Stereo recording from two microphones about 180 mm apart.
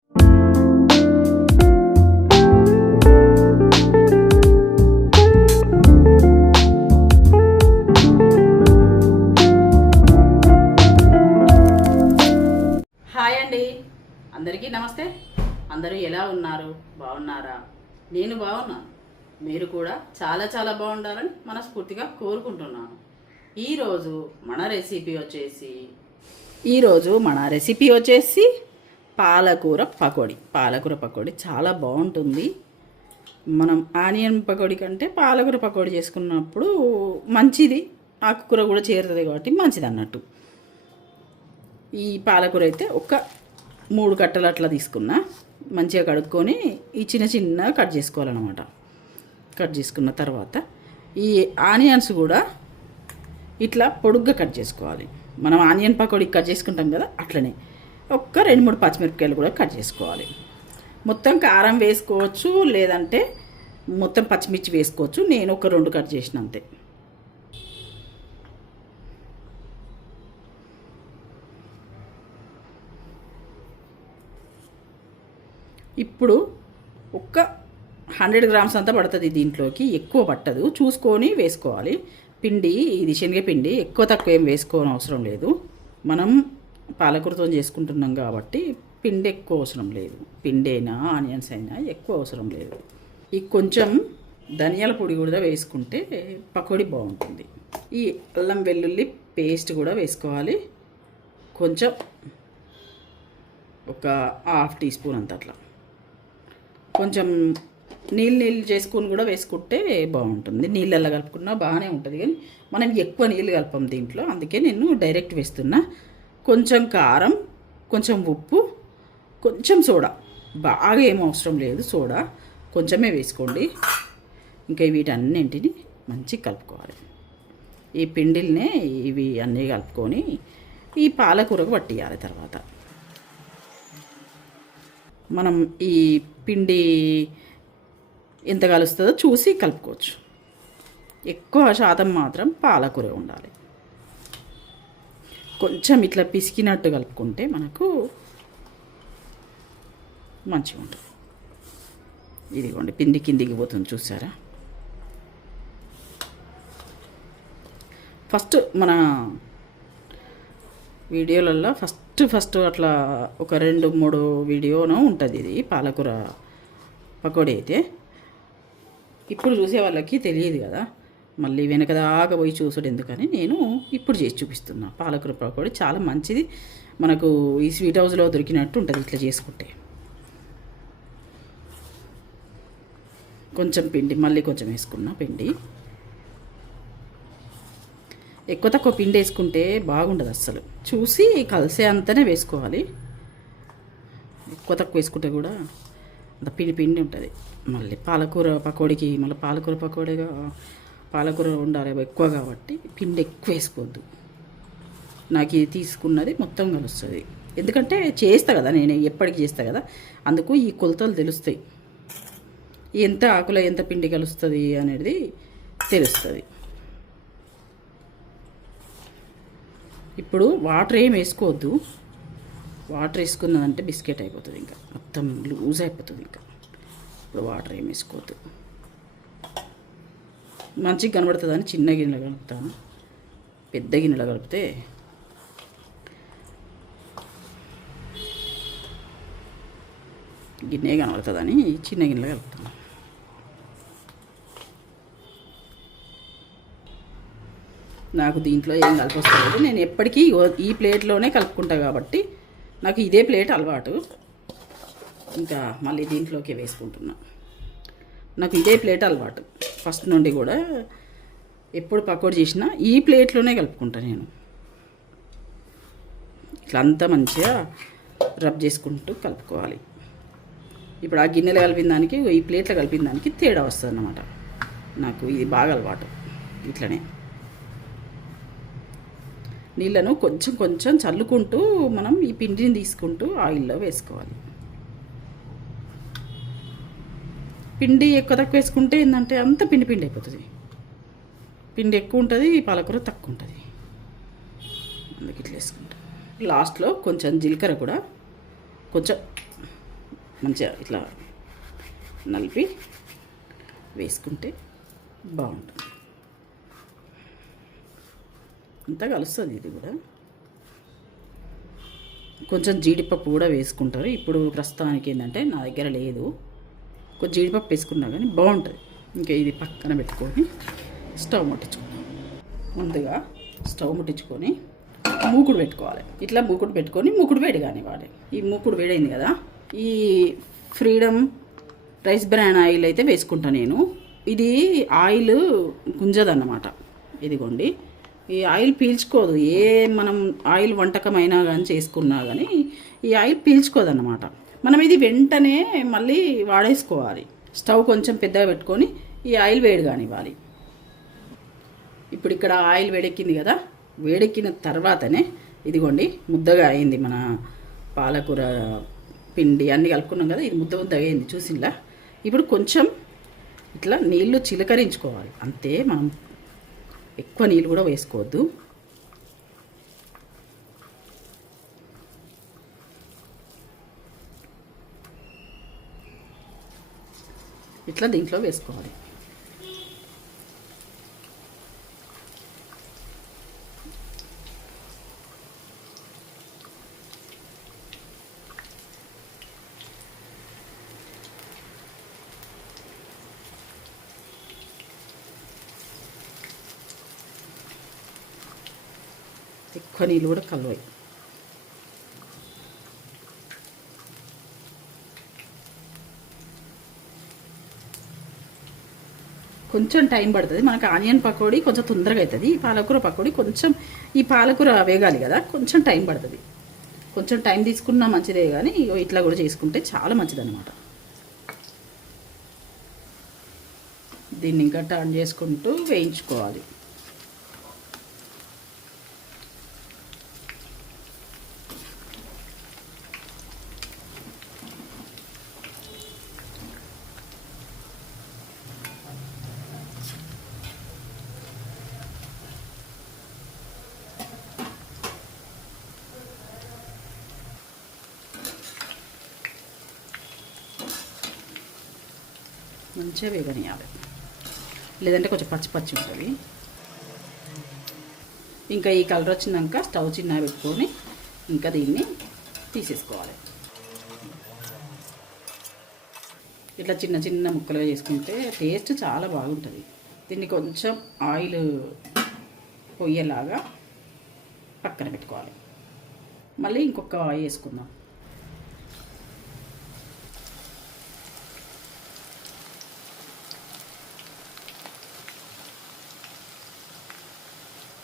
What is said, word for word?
Hi అండి, అందరికీ నమస్తే. అందరూ ఎలా ఉన్నారు? బాగున్నారా? నేను బాగున్నాను. మీరు కూడా చాలా చాలా బాగుండాలని మనస్ఫూర్తిగా కోరుకుంటున్నాను. ఈరోజు మన రెసిపీ వచ్చేసి ఈరోజు మన రెసిపీ వచ్చేసి పాలకూర పకోడీ. పాలకూర పకోడీ చాలా బాగుంటుంది. మనం ఆనియన్ పకోడీ కంటే పాలకూర పకోడీ చేసుకున్నప్పుడు మంచిది. ఆకుకూర కూడా చేరుతుంది కాబట్టి మంచిది అన్నట్టు. ఈ పాలకూర అయితే ఒక మూడు కట్టలు అట్లా తీసుకున్నా. మంచిగా కడుక్కొని ఈ చిన్న చిన్న కట్ చేసుకోవాలన్నమాట. కట్ చేసుకున్న తర్వాత ఈ ఆనియన్స్ కూడా ఇట్లా పొడుగ్గా కట్ చేసుకోవాలి. మనం ఆనియన్ పకోడీ కట్ చేసుకుంటాం కదా, అట్లనే ఒక్క రెండు మూడు పచ్చిమిరపకాయలు కూడా కట్ చేసుకోవాలి. మొత్తం కారం వేసుకోవచ్చు, లేదంటే మొత్తం పచ్చిమిర్చి వేసుకోవచ్చు. నేను ఒక రెండు కట్ చేసిన అంతే. ఇప్పుడు ఒక్క హండ్రెడ్ గ్రామ్స్ అంతా పడుతుంది దీంట్లోకి, ఎక్కువ పట్టదు. చూసుకొని వేసుకోవాలి. పిండి ఇది శనగపిండి, ఎక్కువ తక్కువ ఏం వేసుకోని అవసరం లేదు. మనం పాలకూరతో చేసుకుంటున్నాం కాబట్టి పిండి ఎక్కువ అవసరం లేదు. పిండి అయినా ఆనియన్స్ అయినా ఎక్కువ అవసరం లేదు. ఈ కొంచెం ధనియాల పొడి కూడా వేసుకుంటే పకోడీ బాగుంటుంది. ఈ అల్లం వెల్లుల్లి పేస్ట్ కూడా వేసుకోవాలి. కొంచెం ఒక హాఫ్ టీ స్పూన్ అంత అట్లా. కొంచెం నీళ్ళు నీళ్ళు చేసుకుని కూడా వేసుకుంటే బాగుంటుంది. నీళ్ళల్లో కలుపుకున్నా బాగానే ఉంటుంది, కానీ మనం ఎక్కువ నీళ్ళు కలపం దీంట్లో, అందుకే నేను డైరెక్ట్ వేస్తున్నా. కొంచెం కారం, కొంచెం ఉప్పు, కొంచెం సోడా. బాగా ఏం అవసరం లేదు, సోడా కొంచెమే వేసుకోండి. ఇంకా వీటన్నింటిని మంచిగా కలుపుకోవాలి. ఈ పిండిల్నే ఇవి అన్నీ కలుపుకొని ఈ పాలకూరకు పట్టియాలి. తర్వాత మనం ఈ పిండి ఎంత కలుస్తుందో చూసి కలుపుకోవచ్చు. ఎక్కువ శాతం మాత్రం పాలకూర ఉండాలి. కొంచెం ఇట్లా పిసికినట్టు కలుపుకుంటే మనకు మంచిగా ఉంటుంది. ఇదిగోండి పిండి కిందికి పోతుంది, చూసారా? ఫస్ట్ మన వీడియోలలో ఫస్ట్ ఫస్ట్ అట్లా ఒక రెండు మూడు వీడియోనో ఉంటుంది ఇది పాలకూర పకోడీ అయితే. ఇప్పుడు చూసే వాళ్ళకి తెలియదు కదా, మళ్ళీ వెనక దాకా పోయి చూసాడు ఎందుకని నేను ఇప్పుడు చేసి చూపిస్తున్నా. పాలకూర పకోడీ చాలా మంచిది. మనకు ఈ స్వీట్ హౌస్లో దొరికినట్టు ఉంటుంది ఇట్లా చేసుకుంటే. కొంచెం పిండి మళ్ళీ కొంచెం వేసుకున్నా. పిండి ఎక్కువ తక్కువ పిండి వేసుకుంటే బాగుండదు అస్సలు. చూసి కలిసే అంతనే వేసుకోవాలి. ఎక్కువ తక్కువ వేసుకుంటే కూడా అంత పిండి పిండి ఉంటుంది. మళ్ళీ పాలకూర పకోడీకి మళ్ళీ పాలకూర పకోడీగా పాలకూర ఉండాలి ఎక్కువ కాబట్టి పిండి ఎక్కువ వేసుకోవద్దు. నాకు ఇది తీసుకున్నది మొత్తం కలుస్తుంది, ఎందుకంటే చేస్తా కదా నేను, ఎప్పటికి చేస్తా కదా, అందుకు ఈ కొలతలు తెలుస్తాయి. ఎంత ఆకులో ఎంత పిండి కలుస్తుంది అనేది తెలుస్తుంది. ఇప్పుడు వాటర్ ఏం వేసుకోవద్దు. వాటర్ వేసుకున్నదంటే బిస్కెట్ అయిపోతుంది, ఇంకా మొత్తం లూజ్ అయిపోతుంది. ఇంకా ఇప్పుడు వాటర్ ఏం వేసుకోవద్దు. మంచిగా కనబడుతుందని చిన్న గిన్నెలో కలుపుతాను. పెద్ద గిన్నెలో కలిపితే గిన్నె కనబడుతుందని చిన్న గిన్నెలో కలుపుతాను. నాకు దీంట్లో ఏం కలిపొస్తలేదు. నేను ఎప్పటికీ ఈ ప్లేట్లోనే కలుపుకుంటా కాబట్టి నాకు ఇదే ప్లేట్ అలవాటు. ఇంకా మళ్ళీ దీంట్లోకి వేసుకుంటున్నా. నాకు ఇదే ప్లేట్ అలవాటు ఫస్ట్ నుండి కూడా. ఎప్పుడు పకోడీ చేసినా ఈ ప్లేట్లోనే కలుపుకుంటా నేను. ఇట్లా అంతా మంచిగా రబ్ చేసుకుంటూ కలుపుకోవాలి. ఇప్పుడు ఆ గిన్నెలో కలిపిన దానికి ఈ ప్లేట్లో కలిపిన దానికి తేడా వస్తుంది అన్నమాట. నాకు ఇది బాగా అలవాటు. ఇట్లనే నీళ్ళను కొంచెం కొంచెం చల్లుకుంటూ మనం ఈ పిండిని తీసుకుంటూ ఆయిల్లో వేసుకోవాలి. పిండి ఎక్కువ తక్కువ వేసుకుంటే ఏంటంటే అంత పిండి పిండి అయిపోతుంది. పిండి ఎక్కువ ఉంటుంది, పాలకూర తక్కువ ఉంటుంది. అందుకే ఇట్లా వేసుకుంటాం. లాస్ట్లో కొంచెం జీలకర్ర కూడా కొంచెం మంచిగా ఇట్లా నలిపి వేసుకుంటే బాగుంటుంది. అంతా కలుస్తుంది. ఇది కూడా కొంచెం జీడిపప్పు కూడా వేసుకుంటారు. ఇప్పుడు ప్రస్తుతానికి ఏంటంటే నా దగ్గర లేదు. కొంచెం జీడిపప్పు వేసుకున్నా కానీ బాగుంటుంది. ఇంకా ఇది పక్కన పెట్టుకొని స్టవ్ ముట్టించుకుందాం. ముందుగా స్టవ్ ముట్టించుకొని మూకుడు పెట్టుకోవాలి. ఇట్లా మూకుడు పెట్టుకొని మూకుడు వేడి కానివ్వాలి. ఈ మూకుడు వేడైంది కదా, ఈ ఫ్రీడమ్ రైస్ బ్రాన్ ఆయిల్ అయితే వేసుకుంటా నేను. ఇది ఆయిల్ గుంజదన్నమాట. ఇదిగోండి, ఈ ఆయిల్ పీల్చుకోదు. ఏ మనం ఆయిల్ వంటకమైనా కానీ చేసుకున్నా కానీ ఈ ఆయిల్ పీల్చుకోదు అన్నమాట. మనం ఇది వెంటనే మళ్ళీ వాడేసుకోవాలి. స్టవ్ కొంచెం పెద్దగా పెట్టుకొని ఈ ఆయిల్ వేడి కానివ్వాలి. ఇప్పుడు ఇక్కడ ఆయిల్ వేడెక్కింది కదా, వేడెక్కిన తర్వాతనే ఇదిగోండి ముద్దగా అయింది మన పాలకూర పిండి అన్నీ కలుపుకున్నాం కదా, ఇది ముద్ద ముద్దగా అయింది చూసిందా. ఇప్పుడు కొంచెం ఇట్లా నీళ్ళు చిలకరించుకోవాలి అంతే. మనం ఎక్కువ నీళ్ళు కూడా వేసుకోవద్దు. ఇట్లా దీంట్లో వేసుకోవాలి. ఎక్కువ నీళ్ళు కూడా కలవాయి. కొంచెం టైం పడుతుంది మనకు. ఆనియన్ పకోడీ కొంచెం తొందరగా అవుతుంది. ఈ పాలకూర పకోడీ కొంచెం, ఈ పాలకూర వేగాలి కదా, కొంచెం టైం పడుతుంది. కొంచెం టైం తీసుకున్నా మంచిదే, కానీ ఇట్లా కూడా చేసుకుంటే చాలా మంచిది అన్నమాట. దీన్ని ఇంకా టర్న్ చేసుకుంటూ వేయించుకోవాలి. మంచిగా వేగనియాలి, లేదంటే కొంచెం పచ్చి పచ్చి ఉంటుంది. ఇంకా ఈ కలర్ వచ్చినాక స్టవ్ చిన్న పెట్టుకొని ఇంకా దీన్ని తీసేసుకోవాలి. ఇట్లా చిన్న చిన్న ముక్కలుగా చేసుకుంటే టేస్ట్ చాలా బాగుంటుంది. దీన్ని కొంచెం ఆయిల్ పొయ్యేలాగా పక్కన పెట్టుకోవాలి. మళ్ళీ ఇంకొక ఆయిల్ వేసుకుందాం.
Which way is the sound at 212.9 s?
60° right (ahead or behind).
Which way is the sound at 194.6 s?
60° right (ahead or behind).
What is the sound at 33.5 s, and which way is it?
Speech, 45° right (ahead or behind).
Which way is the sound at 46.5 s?
50° right (ahead or behind).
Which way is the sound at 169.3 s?
45° right (ahead or behind).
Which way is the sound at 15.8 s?
5° right (ahead or behind).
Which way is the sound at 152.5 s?
55° right (ahead or behind).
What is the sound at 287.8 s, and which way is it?
Speech, 55° right (ahead or behind).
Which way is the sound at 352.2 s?
55° right (ahead or behind).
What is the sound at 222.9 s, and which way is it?
Speech, 60° right (ahead or behind).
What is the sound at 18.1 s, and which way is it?
A woman's voice, 5° right (ahead or behind).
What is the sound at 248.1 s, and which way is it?
Speech, 55° right (ahead or behind).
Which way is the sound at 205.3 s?
60° right (ahead or behind).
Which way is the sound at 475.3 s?
60° right (ahead or behind).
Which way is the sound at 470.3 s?
55° right (ahead or behind).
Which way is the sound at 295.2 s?
55° right (ahead or behind).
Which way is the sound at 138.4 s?
55° right (ahead or behind).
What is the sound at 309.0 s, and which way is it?
Speech, 60° right (ahead or behind).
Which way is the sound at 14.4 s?
5° right (ahead or behind).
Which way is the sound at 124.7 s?
55° right (ahead or behind).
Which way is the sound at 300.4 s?
55° right (ahead or behind).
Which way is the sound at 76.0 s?
55° right (ahead or behind).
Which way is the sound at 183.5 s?
55° right (ahead or behind).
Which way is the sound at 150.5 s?
50° right (ahead or behind).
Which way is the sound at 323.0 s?
55° right (ahead or behind).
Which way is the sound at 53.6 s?
50° right (ahead or behind).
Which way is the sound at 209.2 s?
60° right (ahead or behind).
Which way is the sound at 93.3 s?
55° right (ahead or behind).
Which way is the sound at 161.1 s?
55° right (ahead or behind).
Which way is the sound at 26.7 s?
50° right (ahead or behind).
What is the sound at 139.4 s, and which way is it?
A woman's voice, 55° right (ahead or behind).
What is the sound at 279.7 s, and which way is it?
Speech, 55° right (ahead or behind).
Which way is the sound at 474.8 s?
55° right (ahead or behind).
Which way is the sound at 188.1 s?
55° right (ahead or behind).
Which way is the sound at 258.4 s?
55° right (ahead or behind).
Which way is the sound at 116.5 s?
55° right (ahead or behind).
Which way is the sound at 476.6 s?
55° right (ahead or behind).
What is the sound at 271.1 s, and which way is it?
A woman's voice, 55° right (ahead or behind).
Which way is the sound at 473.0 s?
55° right (ahead or behind).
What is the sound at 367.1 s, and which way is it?
Speech, 60° right (ahead or behind).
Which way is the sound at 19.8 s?
5° right (ahead or behind).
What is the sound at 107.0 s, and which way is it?
Speech, 55° right (ahead or behind).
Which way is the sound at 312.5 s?
55° right (ahead or behind).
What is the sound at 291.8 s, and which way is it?
Speech, 60° right (ahead or behind).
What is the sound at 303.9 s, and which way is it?
Speech, 60° right (ahead or behind).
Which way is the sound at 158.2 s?
55° right (ahead or behind).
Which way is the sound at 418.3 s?
55° right (ahead or behind).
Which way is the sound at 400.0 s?
55° right (ahead or behind).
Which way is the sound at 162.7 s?
55° right (ahead or behind).